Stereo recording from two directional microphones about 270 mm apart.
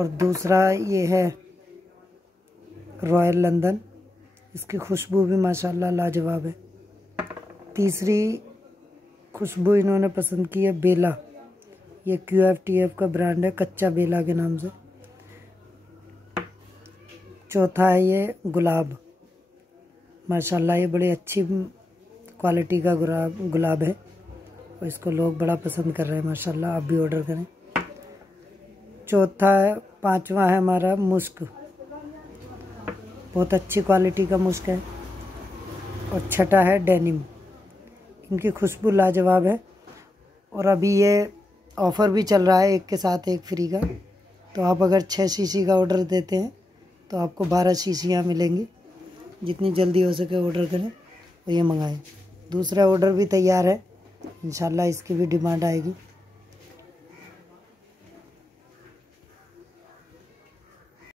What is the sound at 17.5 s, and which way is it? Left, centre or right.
Speech, centre.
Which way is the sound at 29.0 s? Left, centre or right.
Centre.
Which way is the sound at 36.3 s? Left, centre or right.
Centre.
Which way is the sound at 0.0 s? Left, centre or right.
Centre.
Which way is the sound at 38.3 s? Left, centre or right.
Centre.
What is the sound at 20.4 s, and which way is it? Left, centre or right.
Speech, centre.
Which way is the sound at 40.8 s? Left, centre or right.
Centre.